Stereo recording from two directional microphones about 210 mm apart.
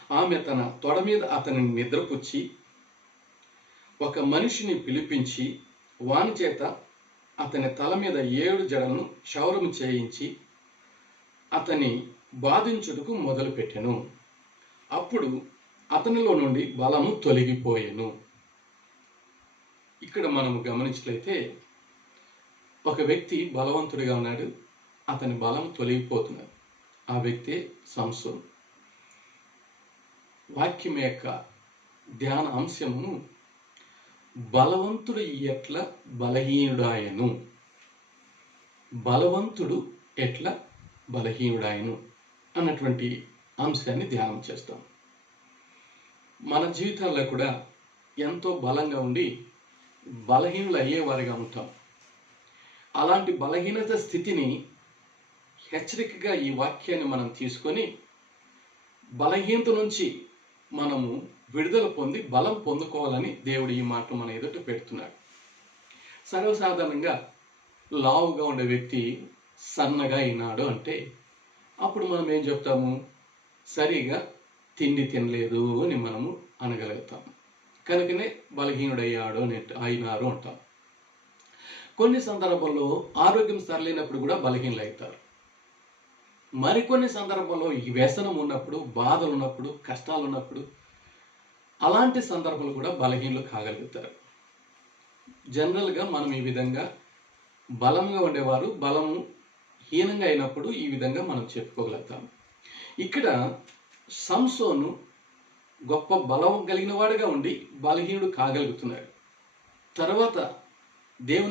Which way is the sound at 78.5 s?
55° right (ahead or behind).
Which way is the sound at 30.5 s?
55° right (ahead or behind).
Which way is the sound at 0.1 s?
55° right (ahead or behind).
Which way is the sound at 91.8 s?
55° right (ahead or behind).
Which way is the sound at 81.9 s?
55° right (ahead or behind).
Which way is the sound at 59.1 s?
55° right (ahead or behind).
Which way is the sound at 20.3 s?
55° right (ahead or behind).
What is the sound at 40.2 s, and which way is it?
Speech, 55° right (ahead or behind).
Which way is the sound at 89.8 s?
55° right (ahead or behind).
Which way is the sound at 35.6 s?
55° right (ahead or behind).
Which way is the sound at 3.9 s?
55° right (ahead or behind).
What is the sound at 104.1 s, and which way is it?
A man's voice, 55° right (ahead or behind).